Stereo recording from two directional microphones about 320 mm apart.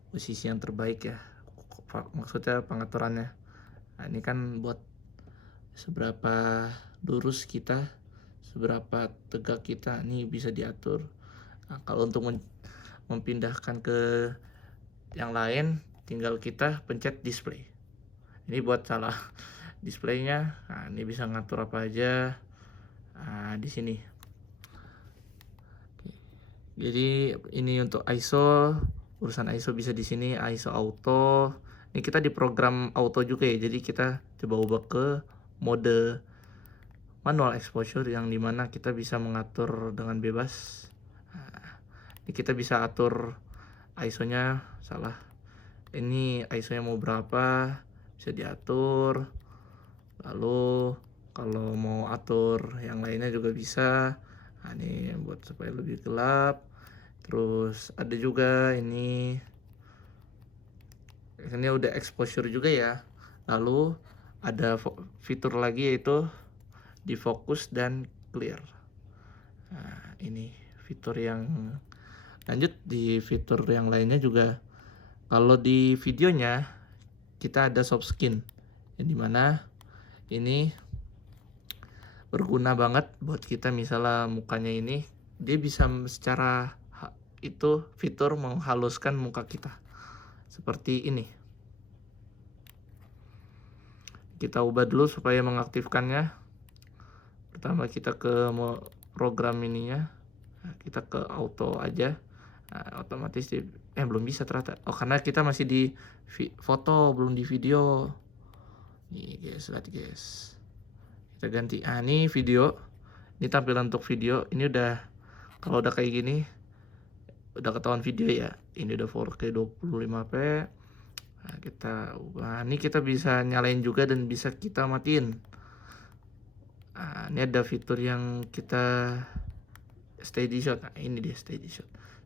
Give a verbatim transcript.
posisi yang terbaik ya, maksudnya pengaturannya. Nah, ini kan buat seberapa lurus kita, seberapa tegak kita, ini bisa diatur. Nah, kalau untuk memindahkan ke yang lain, tinggal kita pencet display. Ini buat salah displaynya. Nah, ini bisa ngatur apa aja. Nah, di sini. Oke. Jadi ini untuk I S O, urusan I S O bisa di sini, I S O auto. Ini kita di program auto juga ya. Jadi kita coba ubah ke mode manual exposure yang dimana kita bisa mengatur dengan bebas. Nah, ini kita bisa atur I S O-nya, salah. Ini I S O-nya mau berapa, bisa diatur. Lalu kalau mau atur yang lainnya juga bisa. Nah, ini buat supaya lebih gelap. Terus ada juga ini, ini udah exposure juga ya. Lalu ada fitur lagi yaitu di focus dan clear. Nah, ini fitur yang lanjut. Di fitur yang lainnya juga, kalau di videonya kita ada soft skin, yang dimana ini berguna banget buat kita. Misalnya mukanya ini, dia bisa secara itu fitur menghaluskan muka kita seperti ini. Kita ubah dulu supaya mengaktifkannya. Pertama kita ke program ininya, kita ke auto aja. Nah, otomatis di, eh belum bisa ternyata. Oh, karena kita masih di foto, belum di video. Nih guys, lihat guys. Kita ganti. Ah, ini video. Ini tampilan untuk video. Ini udah, kalau udah kayak gini, udah ketahuan video ya. Ini udah four K dua puluh lima p. Nah, kita ubah. Ini kita bisa nyalain juga dan bisa kita matiin. Nah, ini ada fitur yang kita steady shot. Nah, ini dia steady shot.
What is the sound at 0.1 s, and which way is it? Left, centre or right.
Speech, centre.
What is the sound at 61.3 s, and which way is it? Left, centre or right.
Speech, centre.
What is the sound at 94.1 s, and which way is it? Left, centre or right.
Speech, centre.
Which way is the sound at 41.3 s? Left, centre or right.
Centre.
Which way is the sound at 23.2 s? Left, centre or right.
Centre.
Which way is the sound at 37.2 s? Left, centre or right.
Centre.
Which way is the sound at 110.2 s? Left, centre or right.
Centre.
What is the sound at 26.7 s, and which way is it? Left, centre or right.
Speech, centre.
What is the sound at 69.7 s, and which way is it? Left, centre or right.
Speech, centre.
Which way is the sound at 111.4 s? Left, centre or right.
Centre.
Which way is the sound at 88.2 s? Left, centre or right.
Centre.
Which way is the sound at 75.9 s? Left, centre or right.
Centre.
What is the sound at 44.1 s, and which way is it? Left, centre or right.
Speech, centre.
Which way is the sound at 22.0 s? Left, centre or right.
Centre.